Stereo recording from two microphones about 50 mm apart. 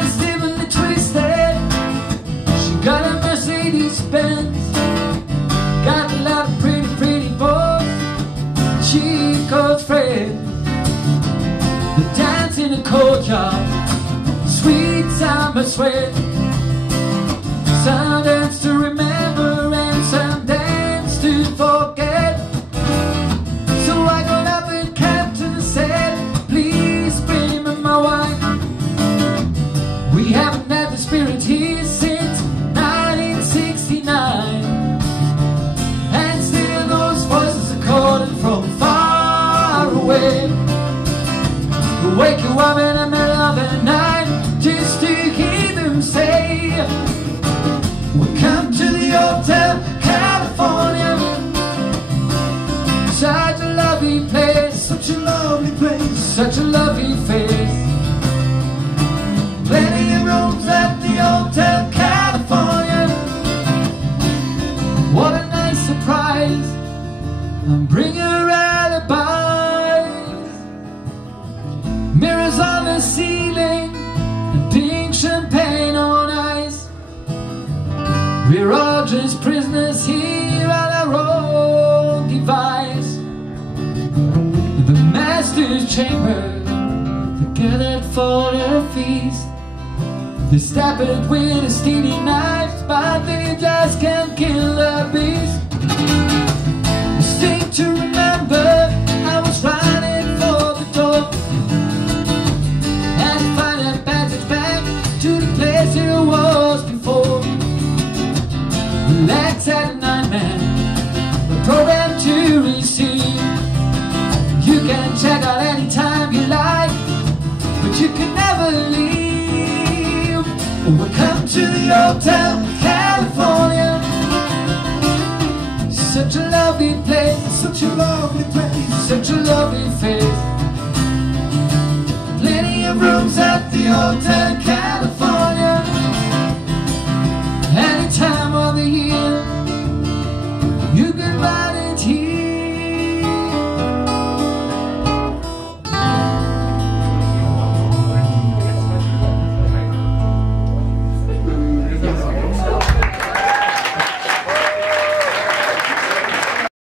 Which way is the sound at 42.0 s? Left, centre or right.
Right.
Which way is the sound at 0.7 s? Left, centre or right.
Right.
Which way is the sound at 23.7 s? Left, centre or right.
Right.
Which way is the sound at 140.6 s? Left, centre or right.
Right.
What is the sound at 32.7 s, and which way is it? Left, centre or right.
Music, right.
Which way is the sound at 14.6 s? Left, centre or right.
Right.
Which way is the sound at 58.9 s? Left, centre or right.
Right.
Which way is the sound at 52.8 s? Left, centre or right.
Right.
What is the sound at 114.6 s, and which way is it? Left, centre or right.
Music, right.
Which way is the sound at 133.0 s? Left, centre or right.
Right.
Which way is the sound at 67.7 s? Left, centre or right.
Right.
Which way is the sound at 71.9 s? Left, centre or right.
Right.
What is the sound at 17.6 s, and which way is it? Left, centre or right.
Music, right.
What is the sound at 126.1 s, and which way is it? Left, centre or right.
Music, right.